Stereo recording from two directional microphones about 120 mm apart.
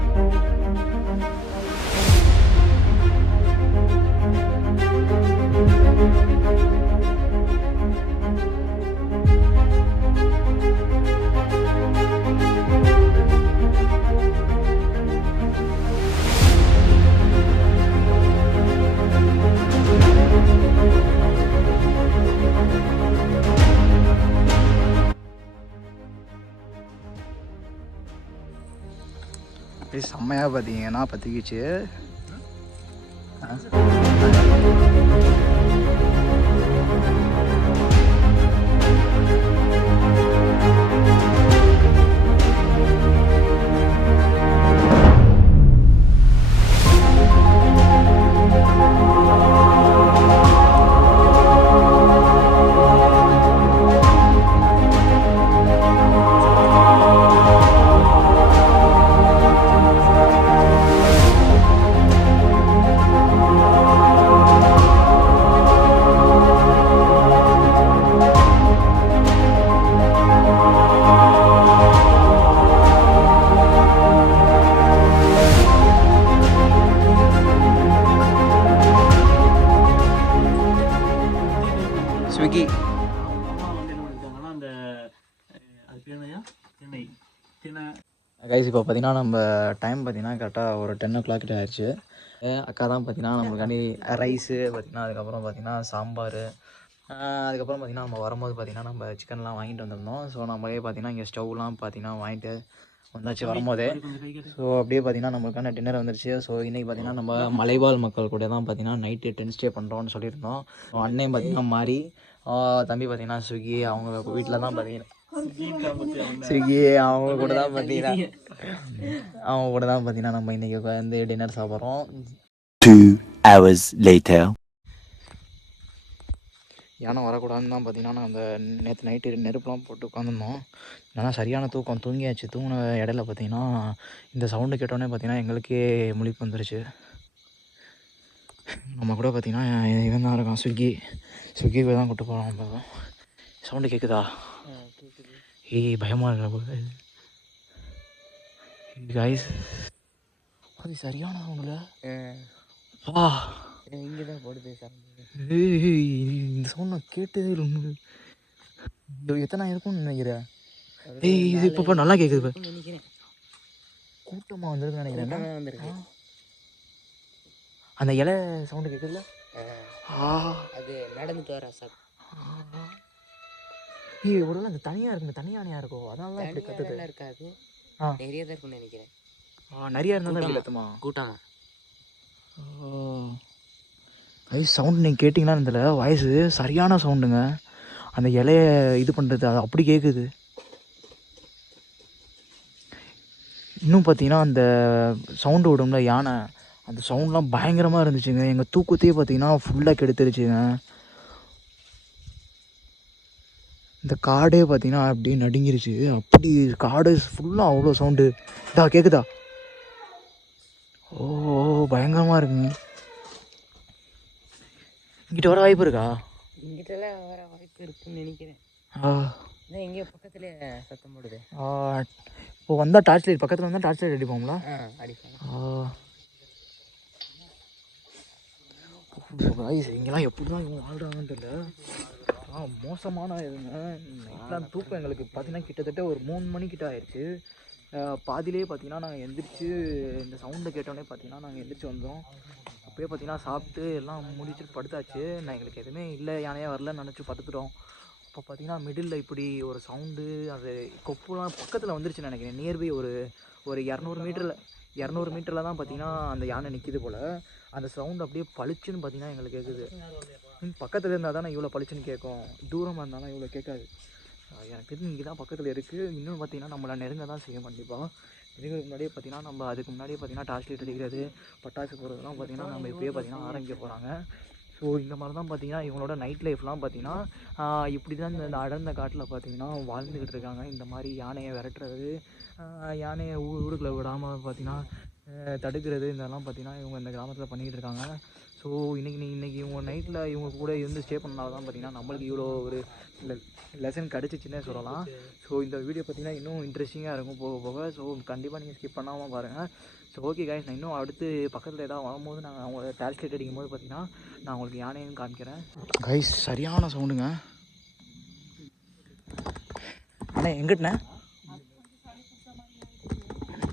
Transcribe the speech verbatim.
அப்படியே செம்மையாக பார்த்தீங்கன்னா பற்றிக்கிச்சு. ஸ்விக்கி அம்மா வந்து என்ன பண்ணிருக்காங்கன்னா அந்த அது பேருனையா திணை திணை கைஸ். இப்போ பார்த்தீங்கன்னா நம்ம டைம் பார்த்தீங்கன்னா கரெக்டாக ஒரு டென் ஓ கிளாக் கிட்ட ஆயிடுச்சு. அக்கா தான் பார்த்தீங்கன்னா நம்மளுக்காண்டி ரைஸு பார்த்தீங்கன்னா அதுக்கப்புறம் பார்த்தீங்கன்னா சாம்பார், அதுக்கப்புறம் பார்த்தீங்கன்னா நம்ம வரும்போது பார்த்தீங்கன்னா நம்ம சிக்கன்லாம் வாங்கிட்டு வந்திருந்தோம். ஸோ நம்மளே பார்த்தீங்கன்னா இங்கே ஸ்டவ்லாம் பார்த்தீங்கன்னா வாங்கிட்டு வந்தாச்சு வரும்போதே. ஸோ அப்படியே பார்த்தீங்கன்னா நம்மளுக்கான டின்னர் வந்துருச்சு. ஸோ இன்றைக்கி பார்த்தீங்கன்னா நம்ம மலைவாழ் மக்கள் கூட தான் பார்த்தீங்கன்னா நைட்டு டென்ட் ஸ்டே பண்ணுறோன்னு சொல்லியிருந்தோம். அன்னையும் பார்த்தீங்கன்னா மாறி தம்பி பார்த்தீங்கன்னா ஸ்விக்கி அவங்க வீட்டில் தான் பார்த்தீங்கன்னா ஸ்விக்கி அவங்க கூட தான் பார்த்தீங்கன்னா அவங்க கூட தான் பார்த்தீங்கன்னா நம்ம இன்றைக்கி வந்து டின்னர் சாப்பிட்றோம். Two hours later. யானை வரக்கூடாதுன்னு தான் பார்த்தீங்கன்னா நான் அந்த நேற்று நைட்டு நெருப்புலாம் போட்டு உட்காந்துருந்தோம். ஏன்னா சரியான தூக்கம் தூங்கியாச்சு. தூங்கின இடையில பார்த்தீங்கன்னா இந்த சவுண்டு கேட்டோடனே பார்த்தீங்கன்னா எங்களுக்கே முழிப்பு வந்துருச்சு. நம்ம கூட பார்த்தீங்கன்னா இவன் தான் இருக்கான் ஸ்விக்கி. ஸ்விக்கிக்கு தான் கூப்பிட்டு போகிறோம். இப்போ சவுண்டு கேட்குதா? ஏய் பயமாக இருக்கிற கைஸ் அது சரியான அவங்கள வா இங்கே தான் போட்டு பேசுகிறாங்க. இந்த சவுண்ட் நான் கேட்டதே ரொம்ப எத்தனை இருக்கும்னு நினைக்கிறேன். ஏய் இது இப்போ நல்லா கேட்குது. இப்போ கூட்டமாக வந்துருக்குன்னு நினைக்கிறேன். அந்த இலை சவுண்டு கேட்குதுல்ல, அது நடந்துட்டு வர சார். ஏய் இவ்வளோ அந்த தனியாக இருக்குங்க, தனியானையாக இருக்கும், அதனால தான் இப்படி கற்றுது. இருக்காது, நிறைய தான் இருக்குன்னு நினைக்கிறேன். ஆ நிறையா இருந்தால் தான் இல்லத்துமா கூட்டமா. ஐஸ் சவுண்ட் நீங்கள் கேட்டிங்கன்னா இதில் வாய்ஸு சரியான சவுண்டுங்க. அந்த இலையை இது பண்ணுறது அது அப்படி கேட்குது. இன்னும் பார்த்தீங்கன்னா அந்த சவுண்டு விடும்ல யானை, அந்த சவுண்ட்லாம் பயங்கரமாக இருந்துச்சுங்க. எங்கள் தூக்கத்தையே பார்த்தீங்கன்னா ஃபுல்லாக கெடுத்துருச்சுங்க. இந்த காடே பார்த்தீங்கன்னா அப்படியே நடுங்கிருச்சு. அப்படி காடு ஃபுல்லாக அவ்வளோ சவுண்டு. இதா கேட்குதா? ஓ பயங்கரமாக இருக்குங்க. இங்கிட்ட வர வாய்ப்பு இருக்கா? இங்கிட்டலாம் வர வாய்ப்பு இருக்குன்னு நினைக்கிறேன். ஆ எங்கேயோ பக்கத்துல சத்தம் போடுது. ஆ இப்போ வந்தால் டார்ச் லைட் பக்கத்தில் வந்தால் டார்ச் லைட் அடிப்போங்களா? ஆ அடிப்போம். ஆ இங்கெல்லாம் எப்படி தான் இவங்க வாழ்கிறாங்கன்னு தெரியல. ஆ மோசமான இதுங்க. நைட்லாம் தூக்கம் எங்களுக்கு பார்த்தீங்கன்னா கிட்டத்தட்ட ஒரு மூணு மணிக்கிட்ட ஆயிடுச்சு. பாதிலே பார்த்தீங்கன்னா நாங்கள் எந்திரிச்சு இந்த சவுண்டை கேட்டோடனே பார்த்தீங்கன்னா நாங்கள் எந்திரிச்சு வந்தோம். அப்போயே பார்த்தீங்கன்னா சாப்பிட்டு எல்லாம் முடிச்சுட்டு படுத்தாச்சு. நான் எங்களுக்கு எதுவுமே இல்லை, யானையாக வரலன்னு நினச்சி படுத்துட்டோம். இப்போ பார்த்தீங்கன்னா மிடில் இப்படி ஒரு சவுண்டு, அது கொப்புலாம் பக்கத்தில் வந்துருச்சுன்னு நினைக்கிறேன். நியர்பை ஒரு ஒரு இரநூறு மீட்டரில் இரநூறு மீட்டரில் தான் பார்த்தீங்கன்னா அந்த யானை நிற்கிது போல். அந்த சவுண்டு அப்படியே பளிச்சுன்னு பார்த்தீங்கன்னா எங்களுக்கு கேட்குது. பக்கத்தில் இருந்தால் தானே இவ்வளோ பளிச்சுன்னு கேட்கும், தூரமாக இருந்தாலும் இவ்வளோ கேட்காது. எனக்கு தெரிஞ்சு இங்கே தான் பக்கத்தில் இருக்குது. இன்னும் பார்த்தீங்கன்னா நம்மளை நெருங்க தான் செய்யும் கண்டிப்பாக. இதுக்கு முன்னாடியே பார்த்தீங்கன்னா நம்ம அதுக்கு முன்னாடியே பார்த்தீங்கன்னா டார்ச் லைட் அடிக்கிறது, பட்டாசு போகிறதுலாம் பார்த்தீங்கன்னா நம்ம இப்போயே பார்த்தீங்கன்னா ஆரம்பிக்க போகிறாங்க. ஸோ இந்த மாதிரி தான் பார்த்தீங்கன்னா இவங்களோட நைட் லைஃப்லாம் பார்த்தீங்கன்னா இப்படி தான் இந்த அடர்ந்த காட்டில் பார்த்தீங்கன்னா வாழ்ந்துக்கிட்டு இருக்காங்க. இந்த மாதிரி யானையை விரட்டுறது, யானையை ஊ ஊருக்குள்ளே விடாமல் பார்த்தீங்கன்னா தடுக்கிறது, இதெல்லாம் பார்த்தீங்கன்னா இவங்க இந்த கிராமத்தில் பண்ணிக்கிட்டு இருக்காங்க. ஸோ இன்றைக்கி நீ இன்றைக்கி இவங்க நைட்டில் இவங்க கூட இருந்து ஸ்டே பண்ணனால தான் பார்த்தீங்கன்னா நம்மளுக்கு இவ்வளோ ஒரு லெசன் கிடச்சிச்சின்னே சொல்லலாம். ஸோ இந்த வீடியோ பார்த்தீங்கன்னா இன்னும் இன்ட்ரெஸ்டிங்காக இருக்கும் போக போக. ஸோ கண்டிப்பாக நீங்கள் ஸ்கிப் பண்ணாமல் பாருங்கள். ஸோ ஓகே காய்ஸ், நான் இன்னும் அடுத்து பக்கத்தில் ஏதாவது வரும்போது நாங்கள் அவங்க டார்ச் லைட் அடிக்கும் போது பார்த்தீங்கன்னா நான் உங்களுக்கு யானையும் காமிக்கிறேன். காய்ஸ் சரியான சவுண்டுங்க. அண்ணா எங்கிட்டண்ணே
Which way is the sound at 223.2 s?
15° right (ahead or behind).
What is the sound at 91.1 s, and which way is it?
Speech, 45° left (ahead or behind).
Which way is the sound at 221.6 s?
15° right (ahead or behind).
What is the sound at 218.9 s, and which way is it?
Speech, 20° left (ahead or behind).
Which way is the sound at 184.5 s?
30° left (ahead or behind).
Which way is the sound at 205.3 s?
60° left (ahead or behind).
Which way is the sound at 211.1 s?
20° left (ahead or behind).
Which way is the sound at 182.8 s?
55° left (ahead or behind).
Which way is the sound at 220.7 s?
15° left (ahead or behind).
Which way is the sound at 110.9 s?
45° left (ahead or behind).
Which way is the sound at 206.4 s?
30° left (ahead or behind).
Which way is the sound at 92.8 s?
35° left (ahead or behind).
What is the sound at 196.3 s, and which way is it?
Speech, 10° right (ahead or behind).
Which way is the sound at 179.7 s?
10° left (ahead or behind).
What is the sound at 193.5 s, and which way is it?
Speech, 25° left (ahead or behind).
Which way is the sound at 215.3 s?
5° left (ahead or behind).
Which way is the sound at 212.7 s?
10° left (ahead or behind).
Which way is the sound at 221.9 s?
20° left (ahead or behind).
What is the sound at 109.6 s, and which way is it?
A man's voice, 25° left (ahead or behind).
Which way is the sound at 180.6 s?
30° left (ahead or behind).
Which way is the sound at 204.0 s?
25° left (ahead or behind).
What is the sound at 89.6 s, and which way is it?
A man's voice, 25° left (ahead or behind).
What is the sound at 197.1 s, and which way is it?
Speech, 15° left (ahead or behind).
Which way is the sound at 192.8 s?
20° left (ahead or behind).